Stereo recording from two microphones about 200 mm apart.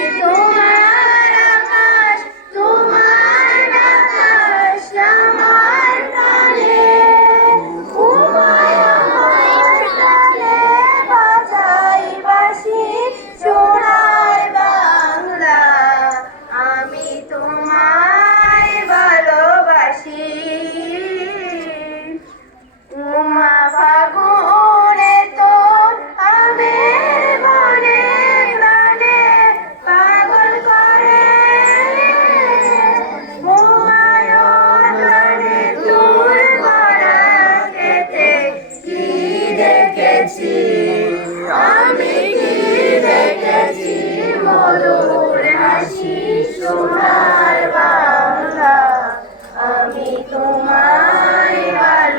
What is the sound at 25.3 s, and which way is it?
Female singing, 20° left (ahead or behind).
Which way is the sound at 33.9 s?
50° left (ahead or behind).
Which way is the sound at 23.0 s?
45° left (ahead or behind).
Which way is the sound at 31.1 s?
45° left (ahead or behind).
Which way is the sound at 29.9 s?
45° left (ahead or behind).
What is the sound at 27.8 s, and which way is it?
Child singing, 50° left (ahead or behind).